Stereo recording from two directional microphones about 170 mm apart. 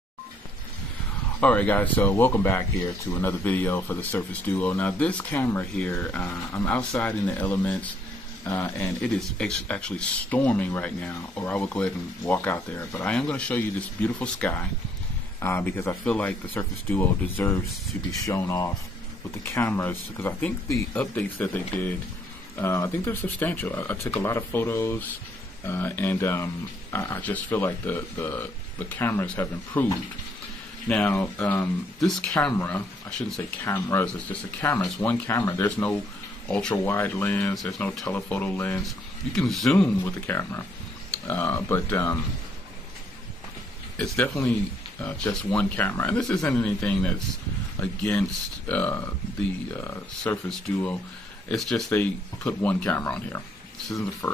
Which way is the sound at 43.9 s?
10° left (ahead or behind).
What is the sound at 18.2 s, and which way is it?
Speech, 20° left (ahead or behind).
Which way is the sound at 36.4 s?
10° left (ahead or behind).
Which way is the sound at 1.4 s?
10° left (ahead or behind).